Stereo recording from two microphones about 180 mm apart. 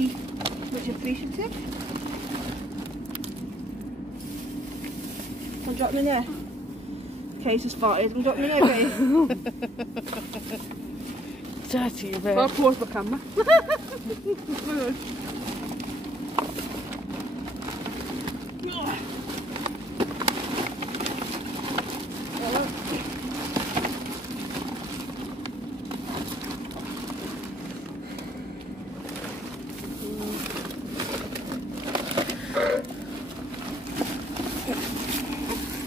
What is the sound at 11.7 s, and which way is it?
Speech, centre (ahead or behind).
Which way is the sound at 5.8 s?
35° right (ahead or behind).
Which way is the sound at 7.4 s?
35° right (ahead or behind).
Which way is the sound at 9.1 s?
5° left (ahead or behind).